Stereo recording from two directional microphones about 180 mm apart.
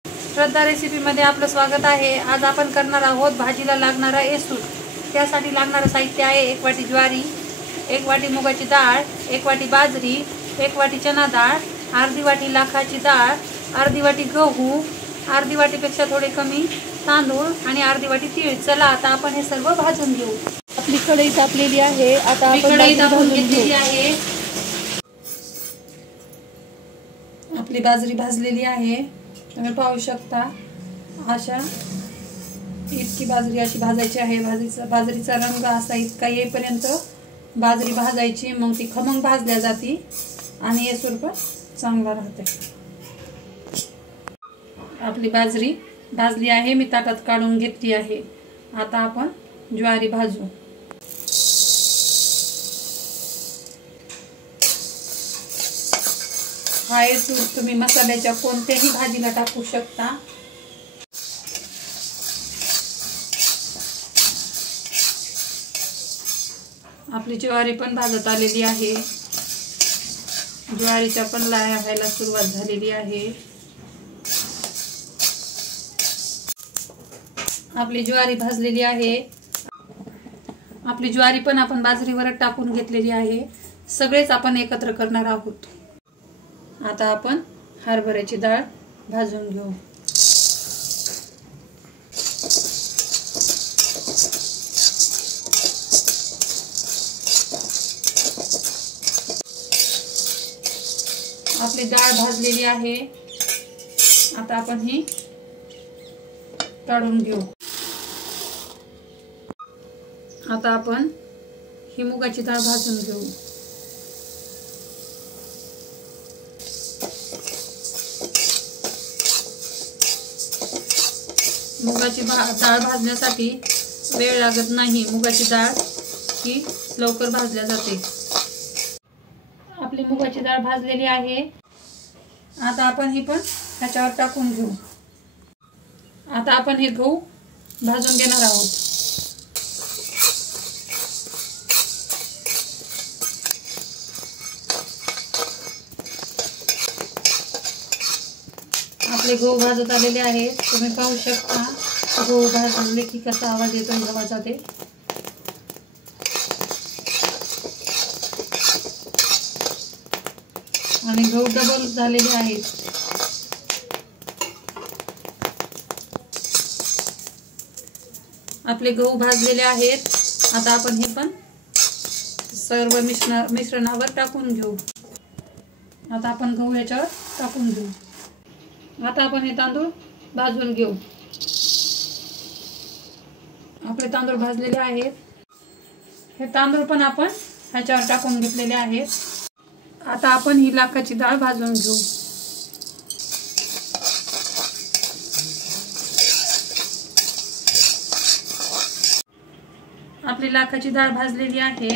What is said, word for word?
श्रद्धा रेसिपीमध्ये आपलं स्वागत आहे। आज आपण करणार आहोत भाजीला लागणारा येसूर। त्यासाठी लागणारं साहित्य आहे एक वाटी ज्वारी, एक वाटी मुगाची डाळ, एक वाटी बाजरी, एक वाटी चना डाळ, अर्धी वाटी लाखाची डाळ, अर्धी वाटी गहू, अर्धी वाटीपेक्षा थोडे कमी तांदूळ आणि अर्धी वाटी तीळ। चला आता आपण हे सर्व भाजून घेऊ। आपली कढई तापलेली आहे, आता आपण कढई तापवून घेतलेली आहे। आपली बाजरी भाजलेली आहे, तुम्ही पाहू शकता। अशा इतकी बाजरी अशी भाजायची आहे। भाजीचा बाजरीचा रंग असा इतका येईपर्यंत बाजरी भाजायची, मग ती खमंग भाजल्या जाते आणि येसूर पण चांगला राहते। आपली बाजरी भाजली आहे, मी ताटात काढून घेतली आहे। आता आपण ज्वारी भाजू। हा येसूर तुम्ही मसाल्याच्या कोणत्याही भाजीला टाकू शकता। आपली ज्वारी पण भाजत आलेली आहे, ज्वारीच्या पण लाह्या व्हायला सुरुवात झालेली आहे। आपली ज्वारी भाजलेली आहे। आपली ज्वारी पण आपण बाजरीवर टाकून घेतलेली आहे। सगळेच आपण एकत्र करणार आहोत। आता आपण हरभऱ्याची डाळ भाजून घेऊ। आपली डाळ भाजलेली आहे, आता आपण ही काढून घेऊ। आता आपण ही मुगाची डाळ भाजून घेऊ। मुगाची डाळ भाजण्यासाठी वेळ लागत नाही, मुगाची डाळ ही लवकर भाजल्या जाते। आपली मुगाची डाळ भाजलेली आहे, आता आपण ही पण ह्याच्यावर टाकून घेऊ। आता आपण हे गहू भाजून घेणार आहोत। आपले गहू भाजत आलेले आहेत, तुम्ही पाहू शकता। गहू भाजले की कसा आवाज येतो गव्हाचा ते। आणि गहू डबल झालेले आहेत। आपले गहू भाजलेले आहेत, आता आपण हे पण सर्व मिश्रण मिश्रणावर टाकून घेऊ। आता आपण गहू याच्यावर टाकून घेऊ। आता आपण हे तांदूळ भाजून घेऊ। आपले तांदूळ भाजलेले आहेत, हे तांदूळ पण आपण ह्याच्यावर टाकून घेतलेले आहेत। आता आपण ही लाखाची डाळ भाजून घेऊ। आपली लाखाची डाळ भाजलेली आहे,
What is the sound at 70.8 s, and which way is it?
Music, 75° right (ahead or behind).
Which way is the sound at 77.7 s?
50° right (ahead or behind).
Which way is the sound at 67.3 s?
60° right (ahead or behind).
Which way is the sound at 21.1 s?
30° right (ahead or behind).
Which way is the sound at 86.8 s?
55° right (ahead or behind).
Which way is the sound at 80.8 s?
60° right (ahead or behind).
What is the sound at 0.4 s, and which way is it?
A woman's voice, 15° right (ahead or behind).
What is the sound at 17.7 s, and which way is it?
A woman's voice, 10° right (ahead or behind).